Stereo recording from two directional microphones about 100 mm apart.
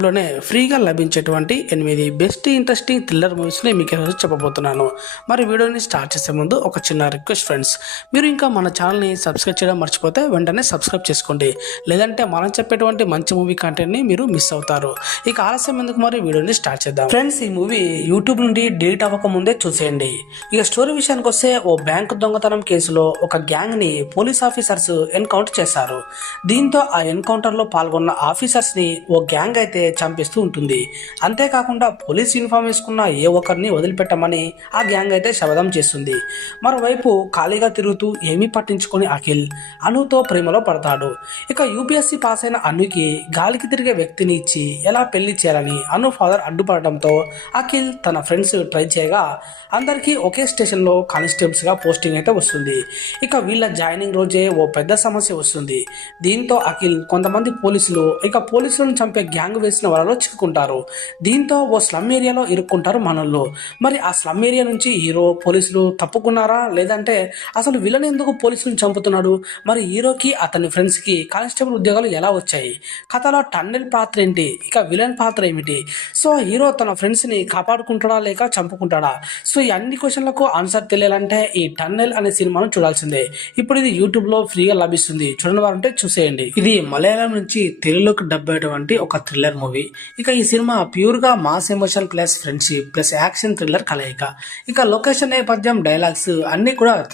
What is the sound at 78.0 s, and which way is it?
Speech, 65° left (ahead or behind).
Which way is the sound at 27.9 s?
20° left (ahead or behind).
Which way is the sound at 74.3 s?
50° left (ahead or behind).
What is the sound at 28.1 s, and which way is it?
Speech, 35° left (ahead or behind).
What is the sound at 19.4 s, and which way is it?
Speech, 30° left (ahead or behind).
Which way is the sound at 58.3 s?
45° left (ahead or behind).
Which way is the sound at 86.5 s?
20° left (ahead or behind).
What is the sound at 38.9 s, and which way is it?
Speech, 35° left (ahead or behind).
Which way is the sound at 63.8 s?
50° left (ahead or behind).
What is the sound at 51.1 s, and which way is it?
Speech, 45° left (ahead or behind).